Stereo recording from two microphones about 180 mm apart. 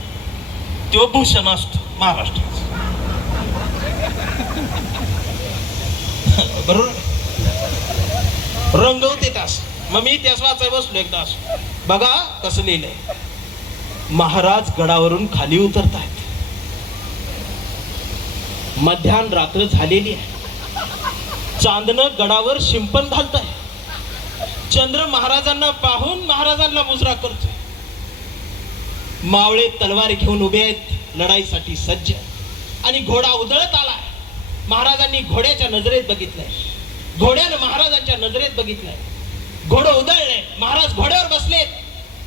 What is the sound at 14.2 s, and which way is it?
A man's voice, 40° right (ahead or behind).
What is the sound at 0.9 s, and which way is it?
A man's voice, 30° right (ahead or behind).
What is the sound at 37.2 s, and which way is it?
A man's voice, 45° right (ahead or behind).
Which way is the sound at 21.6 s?
45° right (ahead or behind).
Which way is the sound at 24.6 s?
40° right (ahead or behind).